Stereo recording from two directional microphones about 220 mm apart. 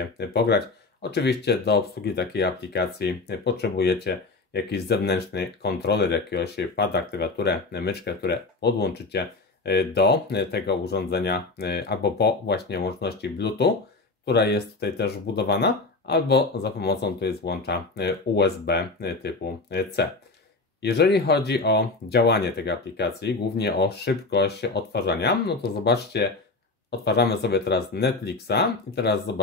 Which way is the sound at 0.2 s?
45° left (ahead or behind).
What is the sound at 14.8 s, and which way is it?
Speech, 50° left (ahead or behind).